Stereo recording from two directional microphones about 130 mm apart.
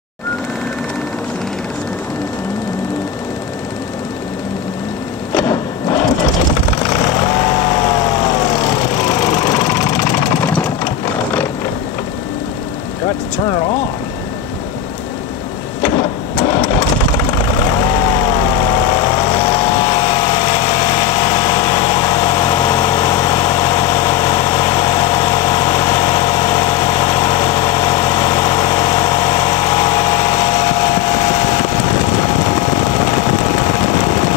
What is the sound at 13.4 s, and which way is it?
Speech, 40° left (ahead or behind).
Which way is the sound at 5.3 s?
25° left (ahead or behind).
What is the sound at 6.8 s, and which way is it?
Vehicle, 20° left (ahead or behind).